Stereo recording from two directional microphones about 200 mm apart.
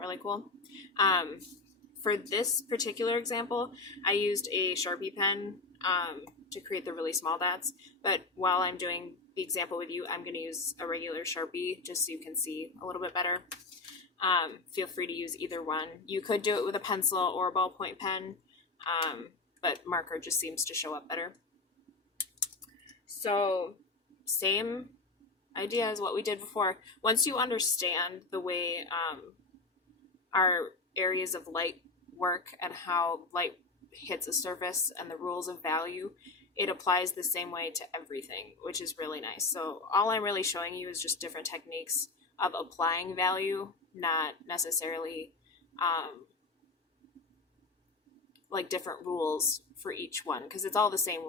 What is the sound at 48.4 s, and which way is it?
Speech, 15° left (ahead or behind).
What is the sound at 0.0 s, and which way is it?
Speech, 20° left (ahead or behind).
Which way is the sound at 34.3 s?
15° left (ahead or behind).